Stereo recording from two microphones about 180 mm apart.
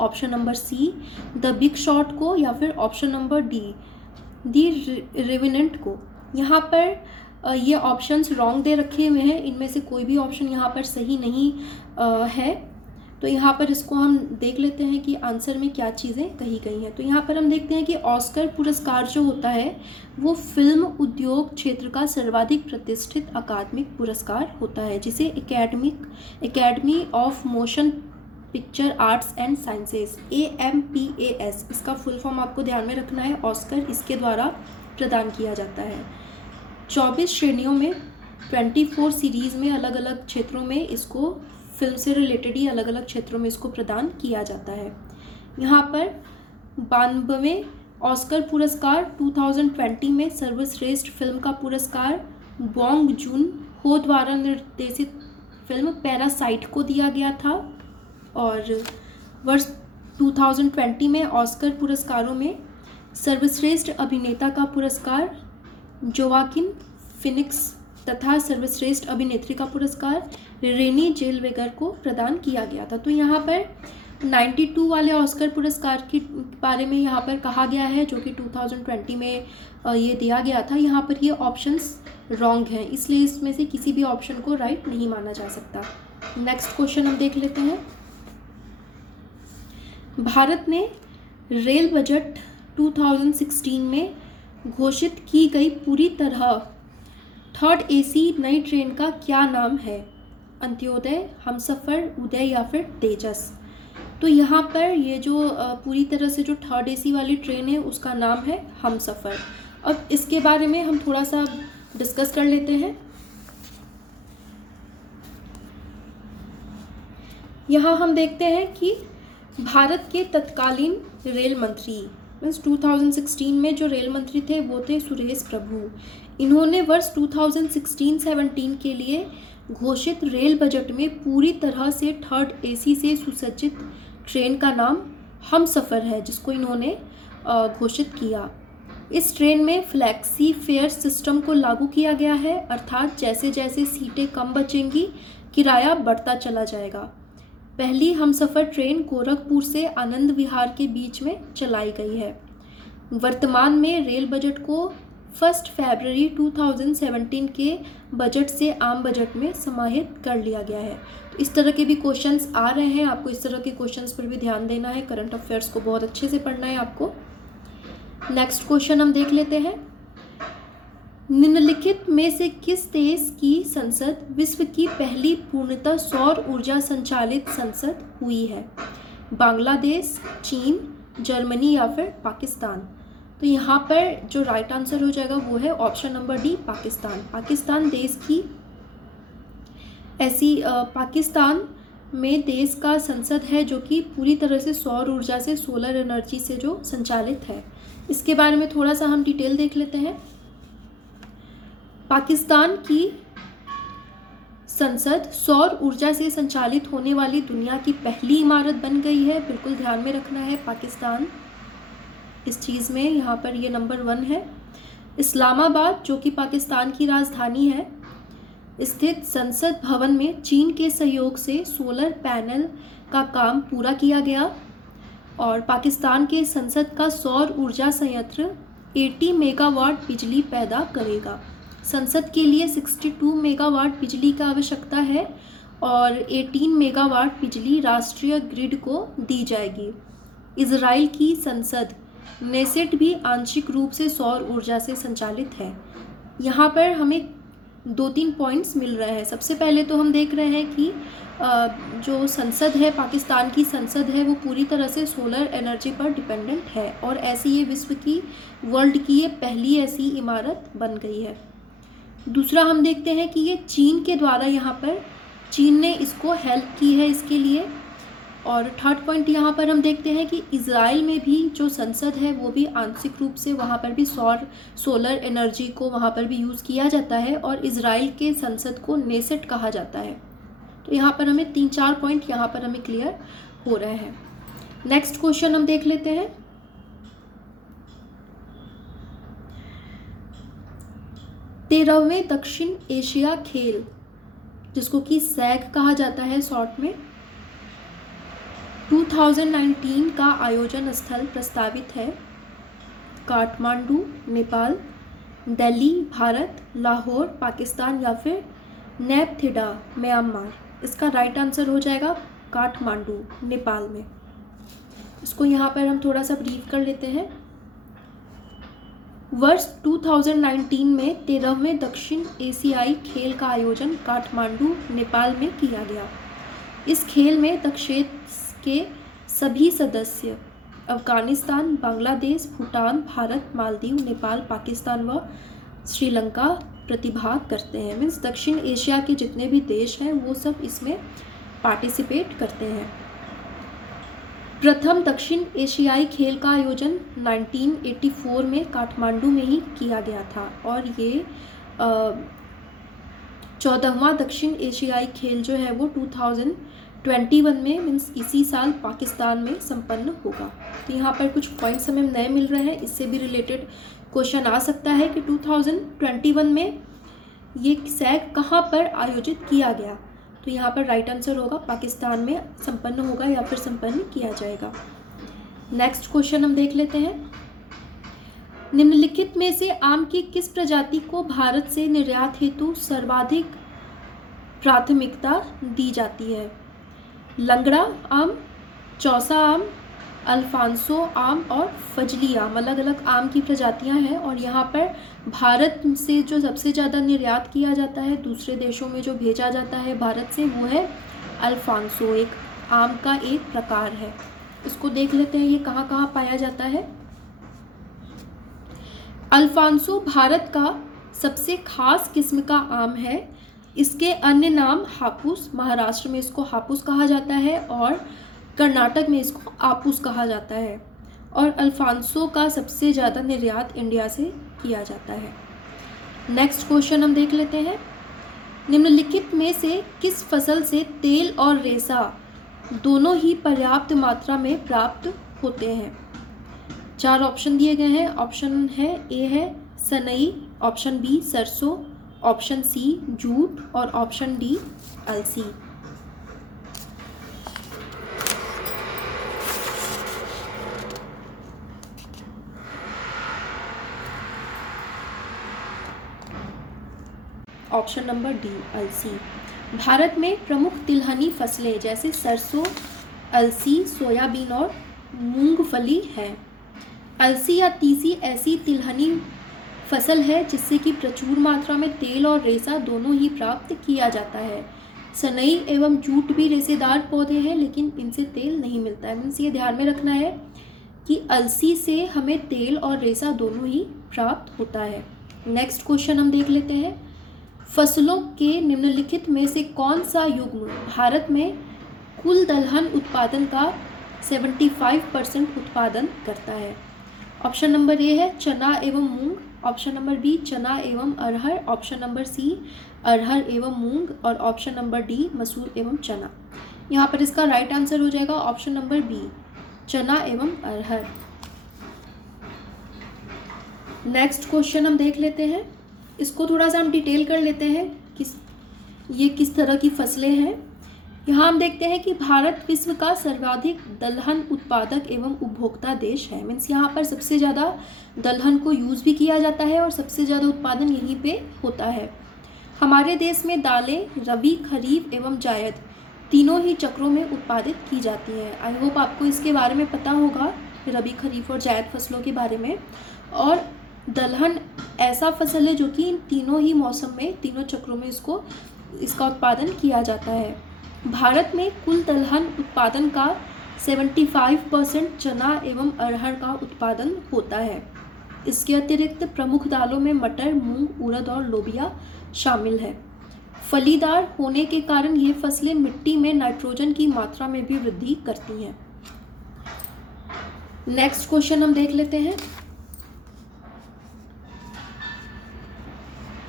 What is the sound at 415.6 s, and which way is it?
A woman's voice, 35° left (ahead or behind).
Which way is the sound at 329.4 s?
35° left (ahead or behind).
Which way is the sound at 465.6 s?
35° left (ahead or behind).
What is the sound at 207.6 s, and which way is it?
A woman's voice, 35° left (ahead or behind).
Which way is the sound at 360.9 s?
30° left (ahead or behind).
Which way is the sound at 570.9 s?
35° left (ahead or behind).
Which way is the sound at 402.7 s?
35° left (ahead or behind).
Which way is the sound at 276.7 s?
30° left (ahead or behind).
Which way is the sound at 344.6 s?
35° left (ahead or behind).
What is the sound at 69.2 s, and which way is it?
A woman's voice, 35° left (ahead or behind).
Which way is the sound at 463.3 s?
30° left (ahead or behind).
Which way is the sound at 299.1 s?
30° left (ahead or behind).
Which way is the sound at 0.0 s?
30° left (ahead or behind).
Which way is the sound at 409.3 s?
30° left (ahead or behind).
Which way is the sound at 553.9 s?
35° left (ahead or behind).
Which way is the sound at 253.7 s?
30° left (ahead or behind).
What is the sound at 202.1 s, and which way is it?
A woman's voice, 35° left (ahead or behind).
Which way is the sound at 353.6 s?
35° left (ahead or behind).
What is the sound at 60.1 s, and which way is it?
A woman's voice, 30° left (ahead or behind).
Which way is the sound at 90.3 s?
35° left (ahead or behind).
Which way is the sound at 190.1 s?
35° left (ahead or behind).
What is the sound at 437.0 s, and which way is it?
A woman's voice, 30° left (ahead or behind).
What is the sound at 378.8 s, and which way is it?
A woman's voice, 35° left (ahead or behind).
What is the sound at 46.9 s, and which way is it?
A woman's voice, 35° left (ahead or behind).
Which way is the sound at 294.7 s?
30° left (ahead or behind).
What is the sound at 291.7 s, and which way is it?
A woman's voice, 35° left (ahead or behind).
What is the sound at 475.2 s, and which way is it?
A woman's voice, 30° left (ahead or behind).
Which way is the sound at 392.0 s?
30° left (ahead or behind).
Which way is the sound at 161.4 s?
30° left (ahead or behind).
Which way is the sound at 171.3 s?
35° left (ahead or behind).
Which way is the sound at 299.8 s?
35° left (ahead or behind).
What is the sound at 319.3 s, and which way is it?
A woman's voice, 30° left (ahead or behind).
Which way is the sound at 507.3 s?
30° left (ahead or behind).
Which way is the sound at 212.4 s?
35° left (ahead or behind).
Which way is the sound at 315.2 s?
35° left (ahead or behind).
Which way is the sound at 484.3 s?
35° left (ahead or behind).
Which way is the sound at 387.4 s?
35° left (ahead or behind).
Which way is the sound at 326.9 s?
35° left (ahead or behind).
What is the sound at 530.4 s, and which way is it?
A woman's voice, 30° left (ahead or behind).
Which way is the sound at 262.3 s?
30° left (ahead or behind).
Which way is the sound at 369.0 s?
30° left (ahead or behind).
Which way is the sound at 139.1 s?
30° left (ahead or behind).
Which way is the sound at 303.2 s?
35° left (ahead or behind).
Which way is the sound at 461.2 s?
35° left (ahead or behind).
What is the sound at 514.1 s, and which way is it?
A woman's voice, 35° left (ahead or behind).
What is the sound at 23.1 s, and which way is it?
A woman's voice, 30° left (ahead or behind).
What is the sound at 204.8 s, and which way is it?
A woman's voice, 35° left (ahead or behind).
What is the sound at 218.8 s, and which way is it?
A woman's voice, 35° left (ahead or behind).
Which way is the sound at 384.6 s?
30° left (ahead or behind).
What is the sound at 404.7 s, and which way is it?
A woman's voice, 30° left (ahead or behind).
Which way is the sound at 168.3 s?
30° left (ahead or behind).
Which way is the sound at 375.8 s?
30° left (ahead or behind).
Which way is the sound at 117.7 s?
35° left (ahead or behind).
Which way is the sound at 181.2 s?
30° left (ahead or behind).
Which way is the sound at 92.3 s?
35° left (ahead or behind).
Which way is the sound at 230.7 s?
30° left (ahead or behind).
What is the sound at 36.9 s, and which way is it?
A woman's voice, 30° left (ahead or behind).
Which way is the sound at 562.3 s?
30° left (ahead or behind).